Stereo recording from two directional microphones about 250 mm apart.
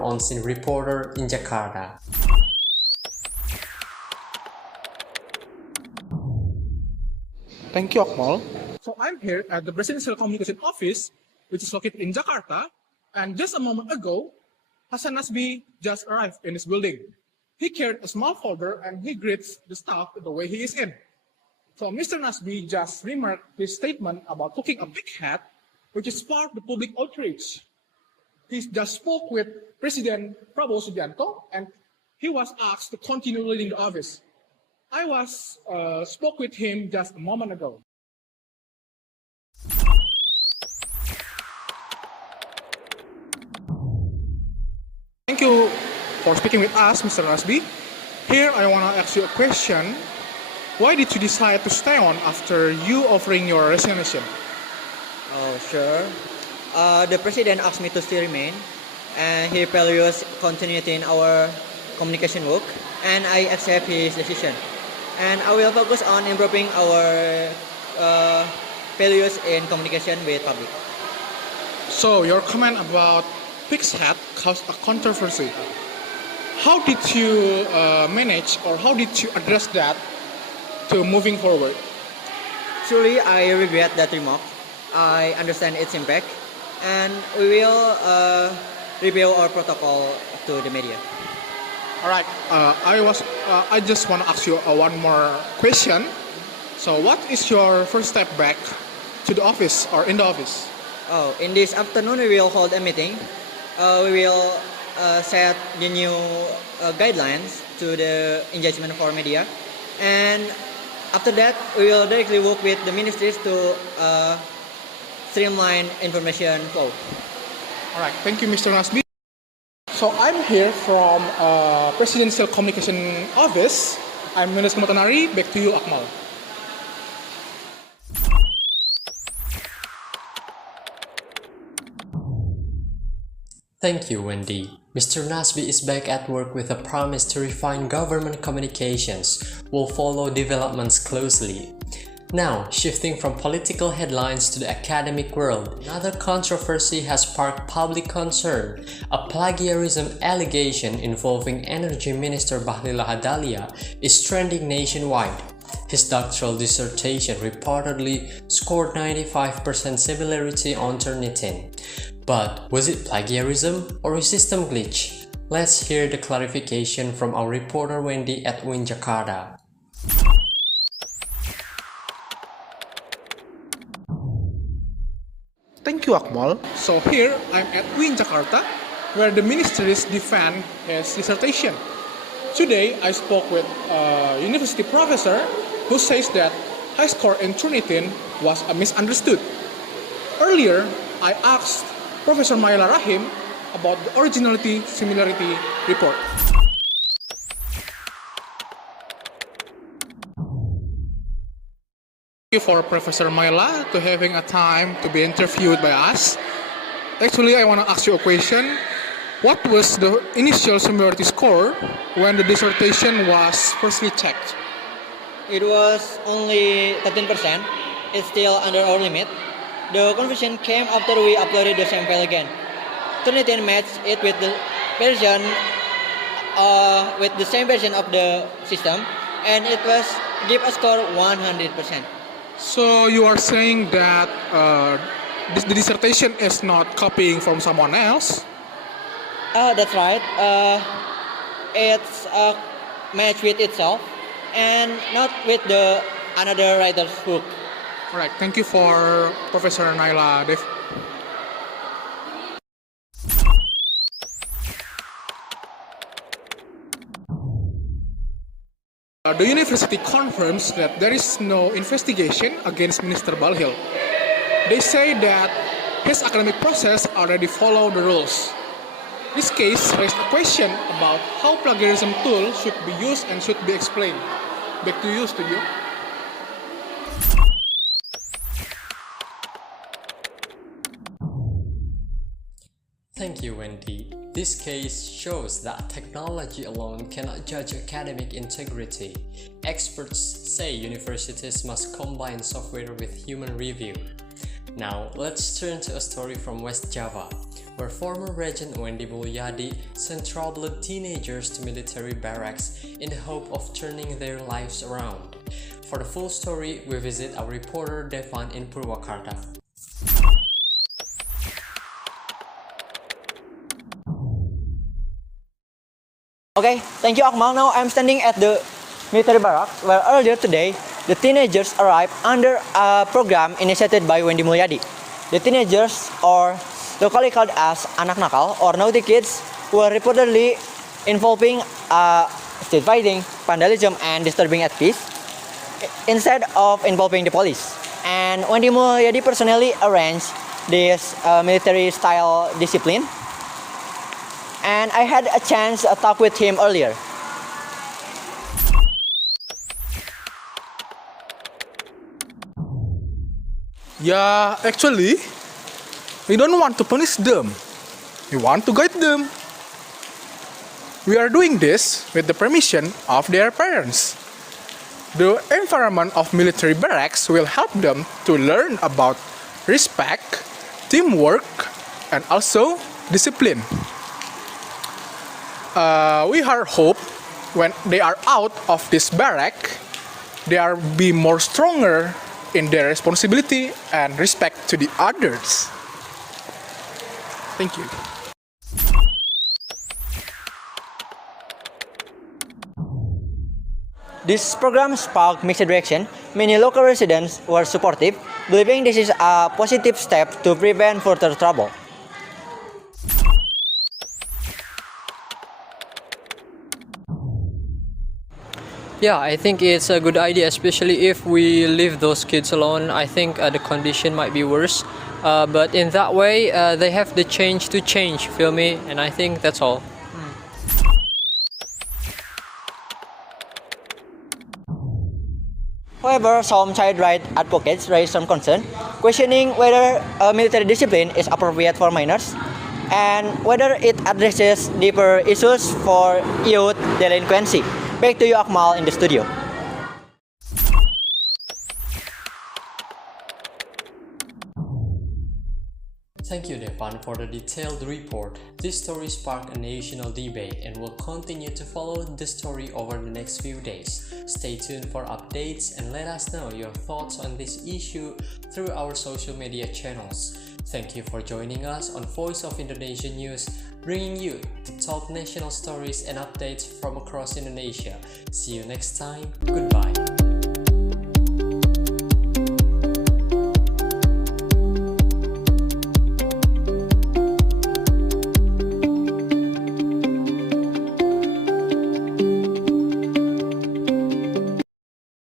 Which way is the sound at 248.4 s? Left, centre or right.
Left.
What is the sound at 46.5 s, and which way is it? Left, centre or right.
Speech, left.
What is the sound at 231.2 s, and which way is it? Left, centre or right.
A man's voice, left.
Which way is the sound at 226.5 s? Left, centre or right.
Left.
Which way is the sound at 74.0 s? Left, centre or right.
Left.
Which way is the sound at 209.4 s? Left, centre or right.
Left.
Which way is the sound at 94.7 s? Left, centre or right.
Left.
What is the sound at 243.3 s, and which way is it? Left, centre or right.
Speech, left.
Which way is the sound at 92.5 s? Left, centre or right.
Left.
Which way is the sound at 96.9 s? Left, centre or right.
Left.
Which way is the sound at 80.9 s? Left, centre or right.
Left.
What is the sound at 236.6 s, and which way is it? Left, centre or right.
A man's voice, left.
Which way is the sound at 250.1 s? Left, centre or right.
Left.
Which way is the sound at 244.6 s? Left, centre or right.
Left.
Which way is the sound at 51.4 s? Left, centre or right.
Left.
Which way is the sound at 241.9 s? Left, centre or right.
Left.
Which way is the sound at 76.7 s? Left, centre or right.
Left.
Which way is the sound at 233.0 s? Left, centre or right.
Left.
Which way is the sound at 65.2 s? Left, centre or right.
Left.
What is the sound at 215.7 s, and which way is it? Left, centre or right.
A woman's voice, left.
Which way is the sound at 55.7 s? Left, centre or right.
Left.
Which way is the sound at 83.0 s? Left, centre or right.
Left.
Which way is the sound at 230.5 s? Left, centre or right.
Left.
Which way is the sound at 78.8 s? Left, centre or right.
Left.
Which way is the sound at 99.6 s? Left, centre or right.
Left.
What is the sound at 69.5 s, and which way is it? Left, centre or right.
Speech, left.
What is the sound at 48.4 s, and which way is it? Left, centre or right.
Speech, left.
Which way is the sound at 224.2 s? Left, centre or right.
Left.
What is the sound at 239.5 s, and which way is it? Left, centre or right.
Speech, left.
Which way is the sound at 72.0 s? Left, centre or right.
Left.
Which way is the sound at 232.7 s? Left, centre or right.
Left.